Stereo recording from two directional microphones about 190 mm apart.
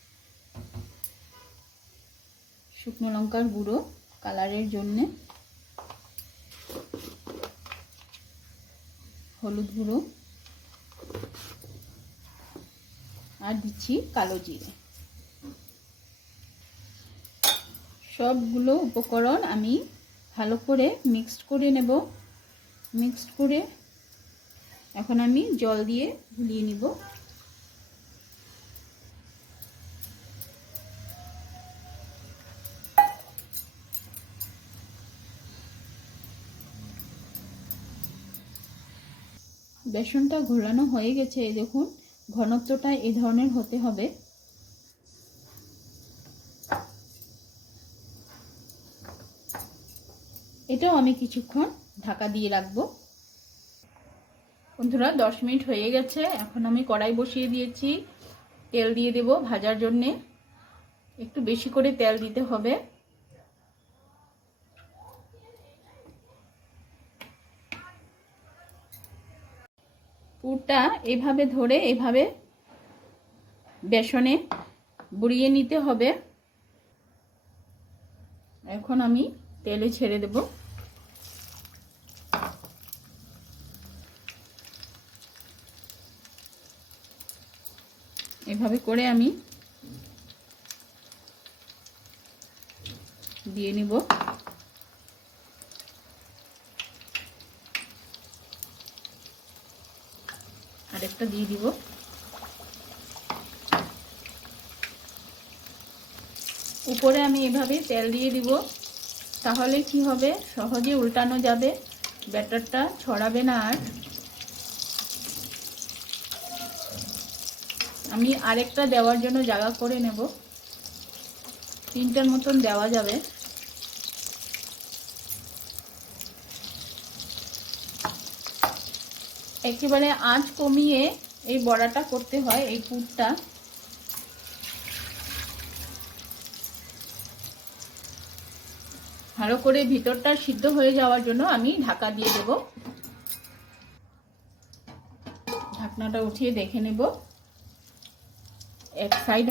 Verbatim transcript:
শুকনো লঙ্কার গুঁড়ো কালারের জন্যে, হলুদ গুঁড়ো আর দিচ্ছি কালো জিরে। সবগুলো উপকরণ আমি ভালো করে মিক্সড করে নেব। মিক্সড করে এখন আমি জল দিয়ে গুলিয়ে নিব। বেসনটা ঘোলানো হয়ে গেছে, এই দেখুন ঘনত্বটা এই ধরনের হতে হবে। এটাও আমি কিছুক্ষণ ঢাকা দিয়ে রাখবো। বন্ধুরা দশ মিনিট হয়ে গেছে, এখন আমি কড়াই বসিয়ে দিয়েছি। তেল দিয়ে দেব ভাজার জন্যে, একটু বেশি করে তেল দিতে হবে। পুরটা এভাবে ধরে এভাবে বেসনে বুড়িয়ে নিতে হবে। এখন আমি তেলে ছেড়ে দেব। এভাবে করে আমি দিয়ে নিব। আরেকটা দিয়ে দিব। উপরে আমি এভাবে তেল দিয়ে দিব, তাহলে কি হবে সহজে উল্টানো যাবে, ব্যাটারটা ছড়াবে না। আর আমি আরেকটা দেওয়ার জন্য জায়গা করে নেব, তিনটার মতন দেওয়া যাবে। একেবারে আঁচ কমিয়ে এই বড়াটা করতে হয়, এই পুরটা। ভালো করে ভিতরটা সিদ্ধ হয়ে যাওয়ার জন্য আমি ঢাকা দিয়ে দেব। ঢাকনাটা উঠিয়ে দেখে নেব এক সাইড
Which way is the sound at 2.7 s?
25° left (ahead or behind).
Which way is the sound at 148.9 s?
15° right (ahead or behind).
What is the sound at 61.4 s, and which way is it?
A woman's voice, 15° right (ahead or behind).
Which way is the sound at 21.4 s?
30° left (ahead or behind).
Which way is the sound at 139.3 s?
Centre (ahead or behind).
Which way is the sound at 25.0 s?
40° left (ahead or behind).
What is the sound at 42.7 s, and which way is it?
A woman's voice, 30° left (ahead or behind).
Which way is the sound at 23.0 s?
30° left (ahead or behind).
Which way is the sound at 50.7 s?
30° left (ahead or behind).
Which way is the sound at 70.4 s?
Centre (ahead or behind).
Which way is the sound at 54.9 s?
15° right (ahead or behind).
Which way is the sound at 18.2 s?
30° left (ahead or behind).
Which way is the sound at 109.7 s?
10° right (ahead or behind).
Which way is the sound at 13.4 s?
25° left (ahead or behind).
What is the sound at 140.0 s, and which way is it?
A woman's voice, 15° right (ahead or behind).